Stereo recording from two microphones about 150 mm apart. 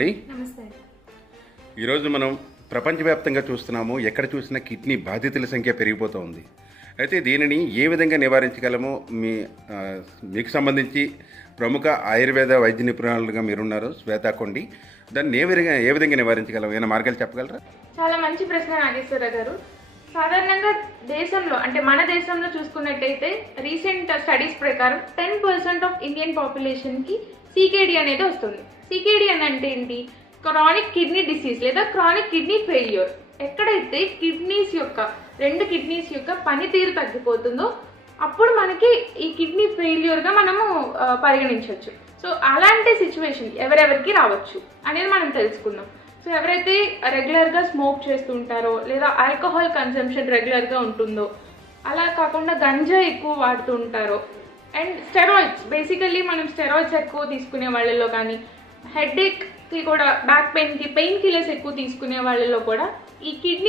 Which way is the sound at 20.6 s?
Centre (ahead or behind).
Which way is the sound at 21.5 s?
Centre (ahead or behind).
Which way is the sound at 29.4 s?
Centre (ahead or behind).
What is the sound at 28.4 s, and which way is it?
A woman's voice, 25° left (ahead or behind).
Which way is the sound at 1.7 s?
5° left (ahead or behind).